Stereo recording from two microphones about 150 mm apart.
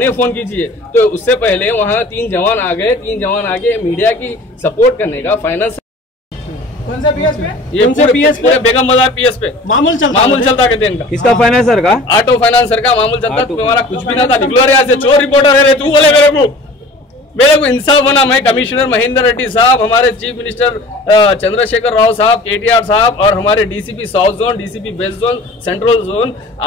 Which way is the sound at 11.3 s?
5° left (ahead or behind).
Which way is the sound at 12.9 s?
40° left (ahead or behind).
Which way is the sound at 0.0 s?
15° left (ahead or behind).